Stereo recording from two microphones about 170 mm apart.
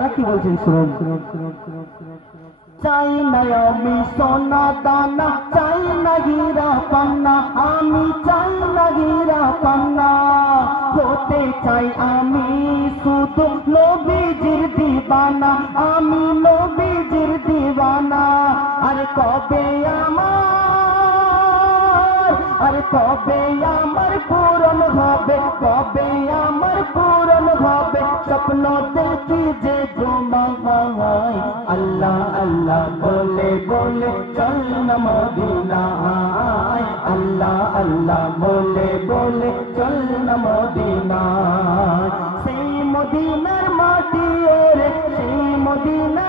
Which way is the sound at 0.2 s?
30° left (ahead or behind).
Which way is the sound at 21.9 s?
30° left (ahead or behind).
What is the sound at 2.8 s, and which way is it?
Music, 30° left (ahead or behind).